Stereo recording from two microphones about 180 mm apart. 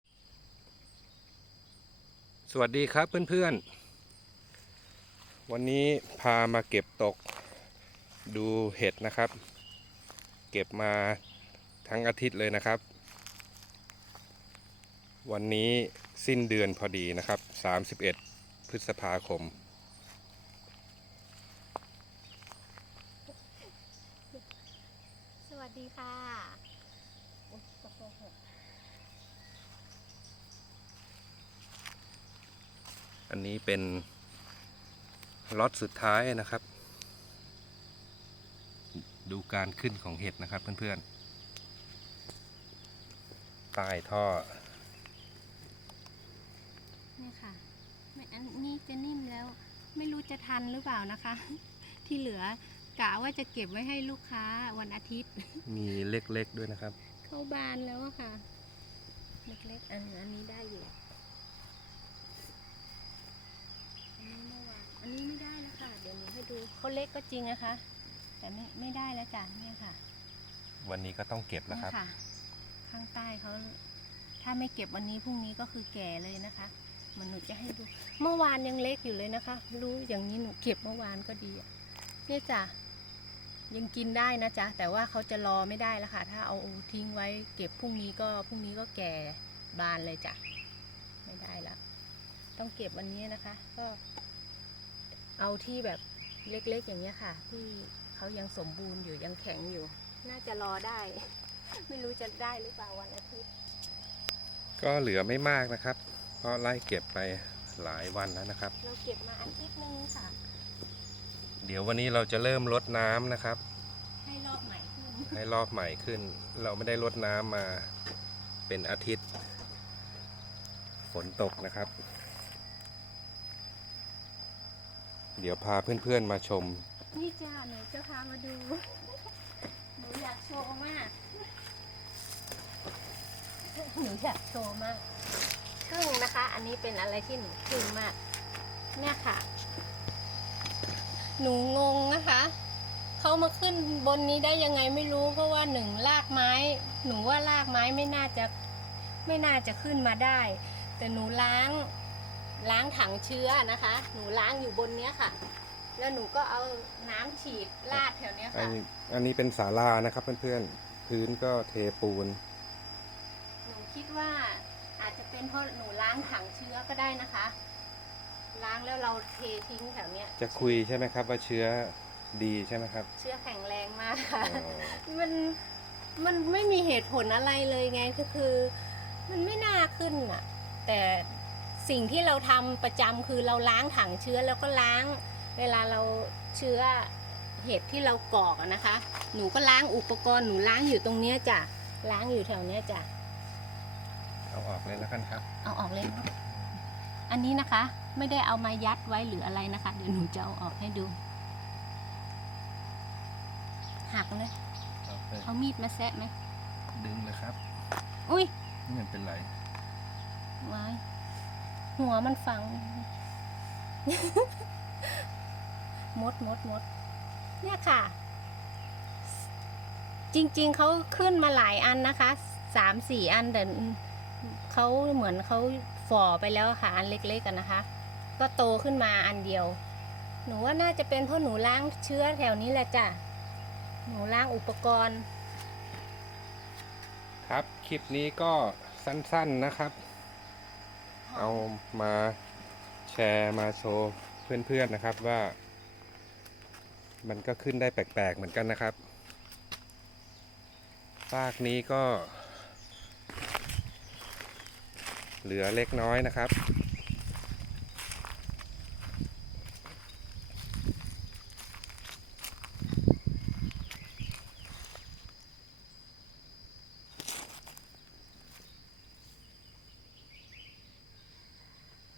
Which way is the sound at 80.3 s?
60° left (ahead or behind).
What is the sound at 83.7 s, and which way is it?
Speech, 65° left (ahead or behind).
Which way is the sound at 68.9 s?
40° left (ahead or behind).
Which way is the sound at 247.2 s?
15° left (ahead or behind).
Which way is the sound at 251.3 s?
5° left (ahead or behind).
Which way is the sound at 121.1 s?
15° left (ahead or behind).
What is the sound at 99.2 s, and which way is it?
Speech, 80° left.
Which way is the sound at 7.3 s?
5° right (ahead or behind).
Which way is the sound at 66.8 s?
35° left (ahead or behind).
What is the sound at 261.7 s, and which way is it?
Walk, 10° right (ahead or behind).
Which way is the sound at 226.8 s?
40° right (ahead or behind).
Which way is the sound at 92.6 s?
50° left (ahead or behind).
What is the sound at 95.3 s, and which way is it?
Speech, 50° left (ahead or behind).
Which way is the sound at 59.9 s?
60° left (ahead or behind).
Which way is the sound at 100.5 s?
20° left (ahead or behind).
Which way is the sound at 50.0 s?
55° left (ahead or behind).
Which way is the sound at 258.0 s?
10° right (ahead or behind).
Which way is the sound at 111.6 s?
Centre (ahead or behind).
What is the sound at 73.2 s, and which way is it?
Speech, 65° left (ahead or behind).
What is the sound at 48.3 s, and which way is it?
Cricket, 60° left (ahead or behind).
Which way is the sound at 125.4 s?
10° left (ahead or behind).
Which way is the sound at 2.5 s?
5° left (ahead or behind).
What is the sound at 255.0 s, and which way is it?
Walk, centre (ahead or behind).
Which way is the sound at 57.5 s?
55° left (ahead or behind).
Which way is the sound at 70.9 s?
Centre (ahead or behind).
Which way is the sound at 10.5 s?
5° left (ahead or behind).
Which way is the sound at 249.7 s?
25° right (ahead or behind).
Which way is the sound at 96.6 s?
75° left (ahead or behind).